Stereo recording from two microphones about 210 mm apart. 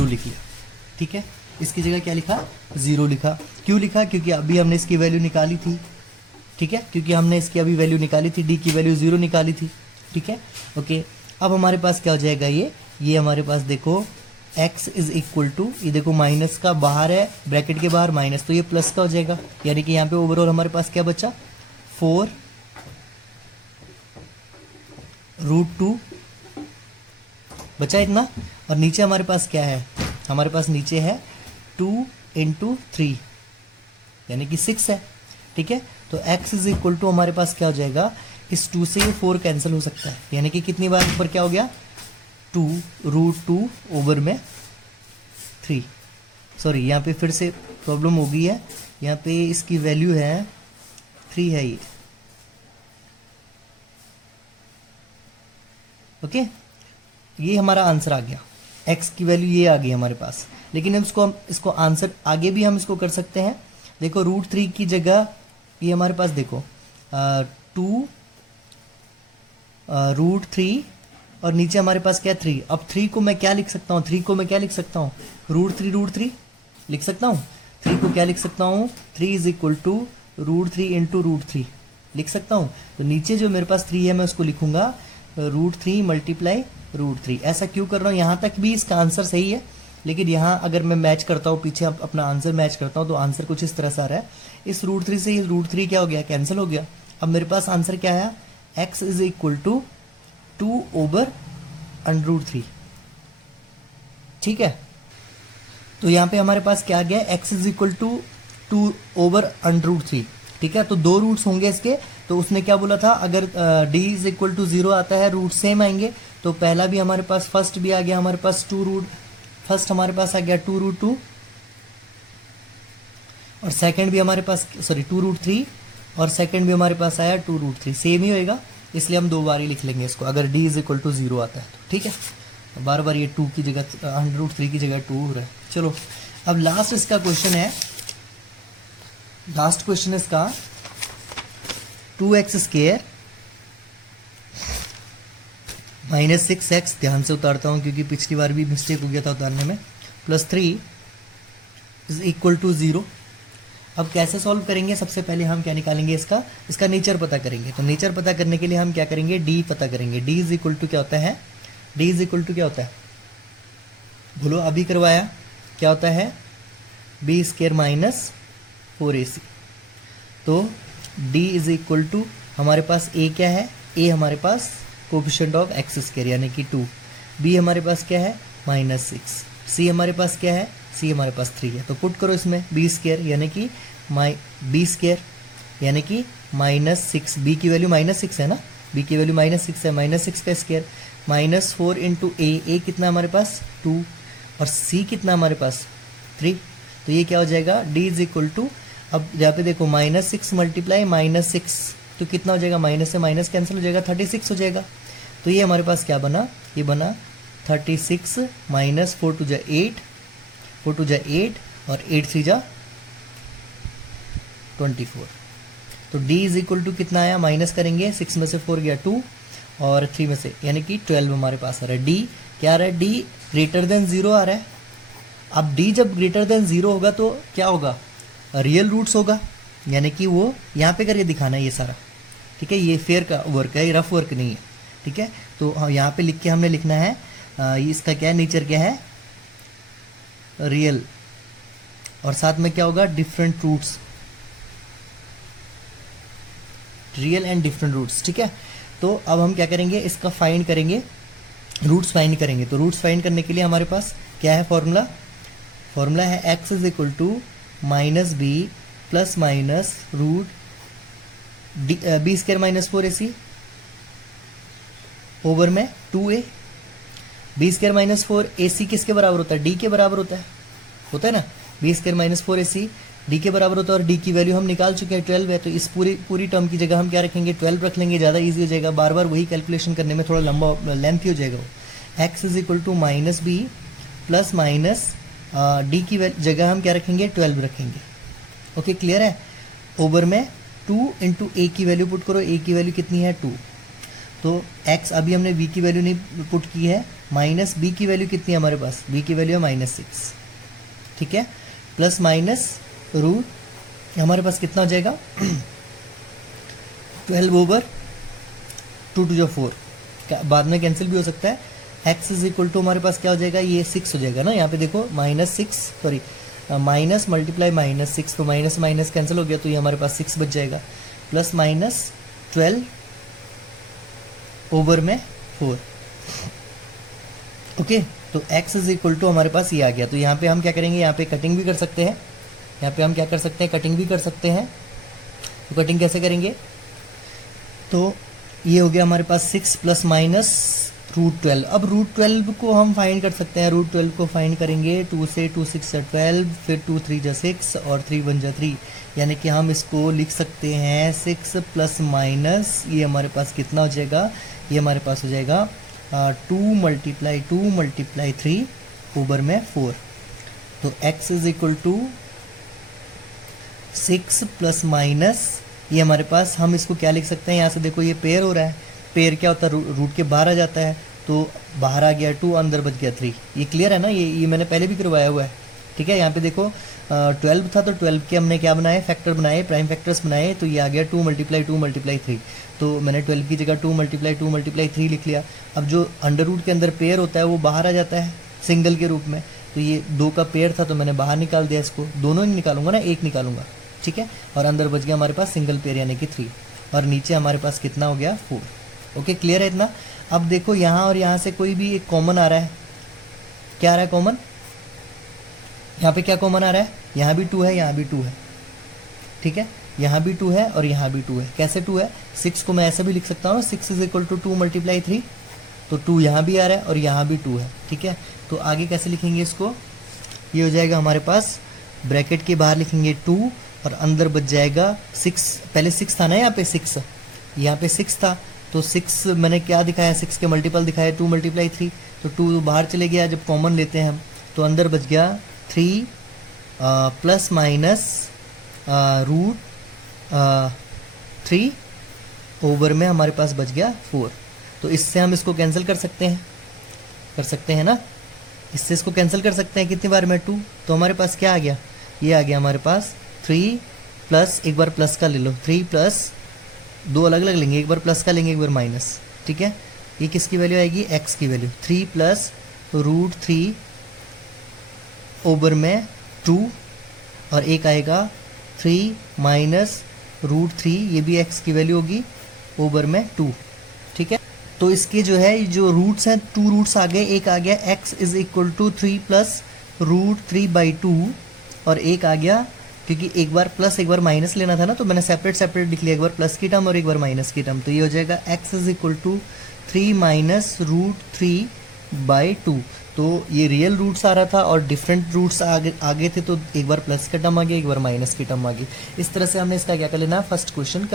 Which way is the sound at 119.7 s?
30° right (ahead or behind).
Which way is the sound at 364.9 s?
35° right (ahead or behind).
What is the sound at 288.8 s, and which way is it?
Speech, 30° right (ahead or behind).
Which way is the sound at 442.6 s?
40° right (ahead or behind).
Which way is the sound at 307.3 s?
30° right (ahead or behind).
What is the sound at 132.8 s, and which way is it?
Speech, 30° right (ahead or behind).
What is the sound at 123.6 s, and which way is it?
Speech, 30° right (ahead or behind).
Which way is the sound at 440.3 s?
40° right (ahead or behind).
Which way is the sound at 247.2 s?
30° right (ahead or behind).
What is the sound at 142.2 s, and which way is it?
Speech, 40° right (ahead or behind).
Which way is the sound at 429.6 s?
30° right (ahead or behind).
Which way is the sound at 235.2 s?
45° right (ahead or behind).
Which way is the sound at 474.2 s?
30° right (ahead or behind).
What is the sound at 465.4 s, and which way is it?
Speech, 40° right (ahead or behind).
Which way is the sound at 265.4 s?
35° right (ahead or behind).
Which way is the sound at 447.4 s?
35° right (ahead or behind).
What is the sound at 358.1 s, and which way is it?
Speech, 35° right (ahead or behind).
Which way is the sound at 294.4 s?
35° right (ahead or behind).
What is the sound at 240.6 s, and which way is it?
Speech, 40° right (ahead or behind).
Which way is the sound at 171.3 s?
35° right (ahead or behind).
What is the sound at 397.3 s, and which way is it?
Speech, 30° right (ahead or behind).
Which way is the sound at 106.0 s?
30° right (ahead or behind).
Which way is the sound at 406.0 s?
30° right (ahead or behind).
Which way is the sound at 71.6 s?
30° right (ahead or behind).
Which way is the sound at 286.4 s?
35° right (ahead or behind).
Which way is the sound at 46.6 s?
35° right (ahead or behind).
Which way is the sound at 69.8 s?
35° right (ahead or behind).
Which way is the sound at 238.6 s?
40° right (ahead or behind).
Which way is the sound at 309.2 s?
35° right (ahead or behind).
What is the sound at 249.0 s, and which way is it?
Speech, 35° right (ahead or behind).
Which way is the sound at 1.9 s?
25° right (ahead or behind).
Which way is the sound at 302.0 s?
35° right (ahead or behind).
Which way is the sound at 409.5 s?
30° right (ahead or behind).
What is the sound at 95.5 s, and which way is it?
Speech, 30° right (ahead or behind).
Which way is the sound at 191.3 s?
35° right (ahead or behind).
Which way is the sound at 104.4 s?
25° right (ahead or behind).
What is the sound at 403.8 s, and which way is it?
Speech, 30° right (ahead or behind).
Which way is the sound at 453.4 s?
40° right (ahead or behind).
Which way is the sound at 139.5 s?
20° right (ahead or behind).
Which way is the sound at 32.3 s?
30° right (ahead or behind).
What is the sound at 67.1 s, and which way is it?
Mantra, 30° right (ahead or behind).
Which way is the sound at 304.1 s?
30° right (ahead or behind).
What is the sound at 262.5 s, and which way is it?
A man's voice, 35° right (ahead or behind).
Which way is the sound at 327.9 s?
35° right (ahead or behind).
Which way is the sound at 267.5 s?
30° right (ahead or behind).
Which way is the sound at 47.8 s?
40° right (ahead or behind).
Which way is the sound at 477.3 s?
40° right (ahead or behind).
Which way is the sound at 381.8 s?
30° right (ahead or behind).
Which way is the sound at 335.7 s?
25° right (ahead or behind).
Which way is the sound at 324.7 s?
35° right (ahead or behind).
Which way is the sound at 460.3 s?
40° right (ahead or behind).